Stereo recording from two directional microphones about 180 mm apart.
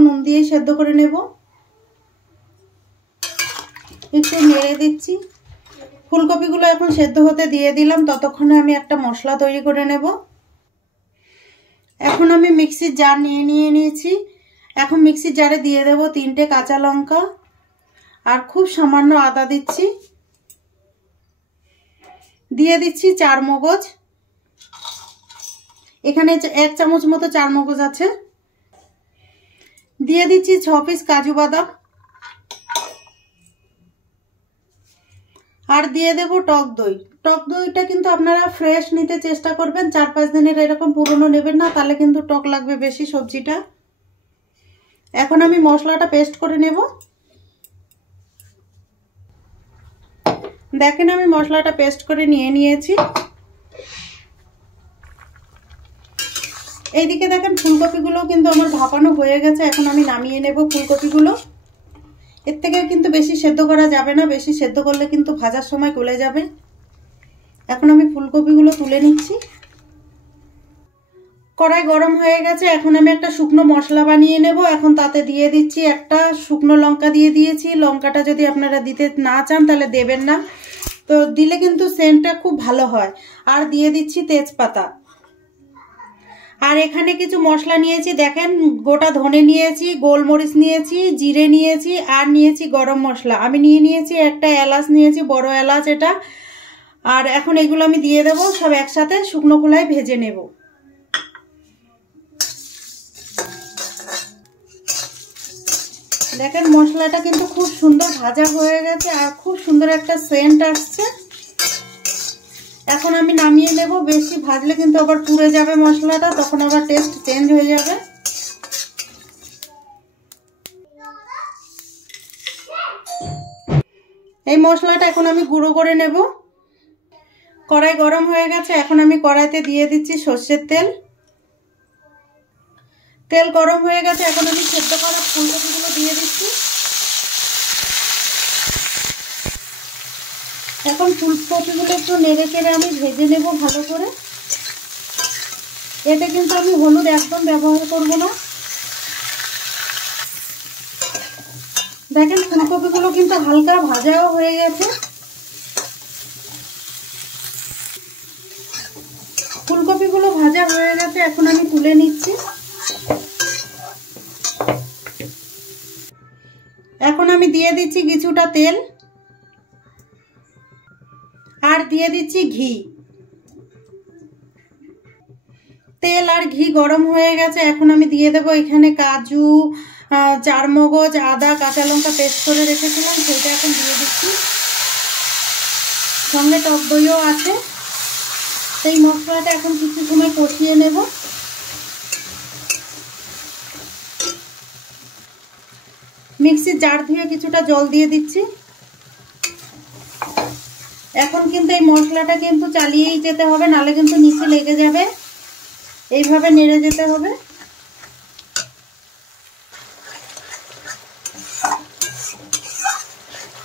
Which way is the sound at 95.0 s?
45° right (ahead or behind).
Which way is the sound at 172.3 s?
55° right (ahead or behind).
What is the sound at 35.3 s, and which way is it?
Speech, 50° right (ahead or behind).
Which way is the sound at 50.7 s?
40° right (ahead or behind).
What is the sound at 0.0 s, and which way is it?
A woman's voice, 60° right (ahead or behind).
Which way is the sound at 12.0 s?
55° right (ahead or behind).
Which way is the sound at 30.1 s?
50° right (ahead or behind).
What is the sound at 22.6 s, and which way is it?
Speech, 55° right (ahead or behind).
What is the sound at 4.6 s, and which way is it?
Speech, 50° right (ahead or behind).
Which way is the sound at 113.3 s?
55° right (ahead or behind).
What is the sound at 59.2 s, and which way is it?
Speech, 50° right (ahead or behind).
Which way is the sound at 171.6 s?
60° right (ahead or behind).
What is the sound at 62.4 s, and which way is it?
Speech, 55° right (ahead or behind).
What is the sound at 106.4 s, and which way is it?
Speech, 50° right (ahead or behind).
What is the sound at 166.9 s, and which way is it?
Speech, 60° right (ahead or behind).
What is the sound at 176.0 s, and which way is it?
Speech, 60° right (ahead or behind).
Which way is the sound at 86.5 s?
60° right (ahead or behind).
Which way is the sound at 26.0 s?
60° right (ahead or behind).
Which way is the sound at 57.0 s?
50° right (ahead or behind).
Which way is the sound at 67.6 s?
50° right (ahead or behind).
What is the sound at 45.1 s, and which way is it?
Speech, 55° right (ahead or behind).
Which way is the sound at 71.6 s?
55° right (ahead or behind).